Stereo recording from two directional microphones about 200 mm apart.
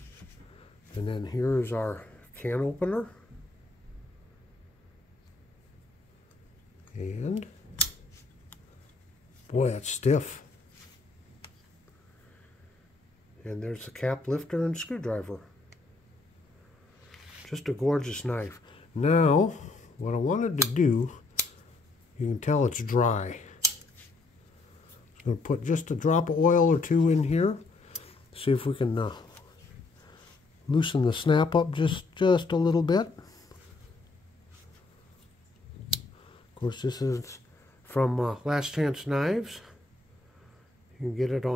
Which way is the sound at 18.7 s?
30° left (ahead or behind).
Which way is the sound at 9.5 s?
35° left (ahead or behind).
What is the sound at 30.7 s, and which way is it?
Speech, 25° left (ahead or behind).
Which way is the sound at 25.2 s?
40° left (ahead or behind).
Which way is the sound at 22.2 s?
35° left (ahead or behind).